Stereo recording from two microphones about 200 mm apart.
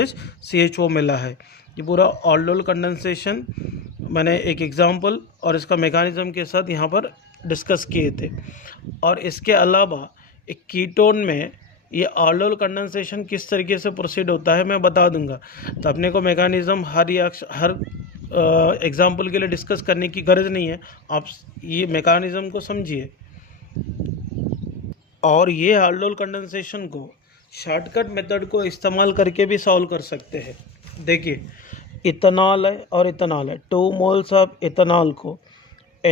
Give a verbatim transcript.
C H O मिला है। ये पूरा ऑल्डोल कंडेंसेशन मैंने एक एग्जांपल और इसका मेकानिज़म के साथ यहाँ पर डिस्कस किए थे। और इसके अलावा एक कीटोन में ये ऑल्डोल कंडेंसेशन किस तरीके से प्रोसीड होता है मैं बता दूंगा। तो अपने को मेकानिज़म हर रिएक्शन हर एग्जांपल के लिए डिस्कस करने की गरज नहीं है, आप ये मेकानिज़म को समझिए। और ये ऑल्डोल कंडेंसेशन को शॉर्टकट मेथड को इस्तेमाल करके भी सॉल्व कर सकते हैं। देखिए इथेनॉल है और इथेनॉल है, टू मोल्स ऑफ इथेनॉल को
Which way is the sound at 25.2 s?
40° left (ahead or behind).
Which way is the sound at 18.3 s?
45° left (ahead or behind).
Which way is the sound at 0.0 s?
55° left (ahead or behind).